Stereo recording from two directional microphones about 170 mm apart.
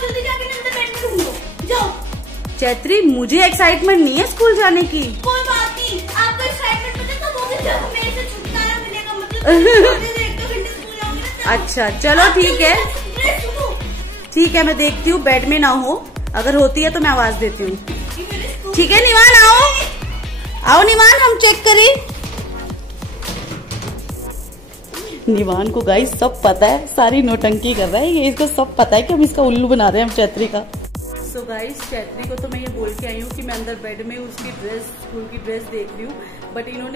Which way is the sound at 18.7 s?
15° left (ahead or behind).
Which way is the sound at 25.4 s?
25° left (ahead or behind).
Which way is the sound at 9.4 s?
10° left (ahead or behind).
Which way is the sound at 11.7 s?
10° left (ahead or behind).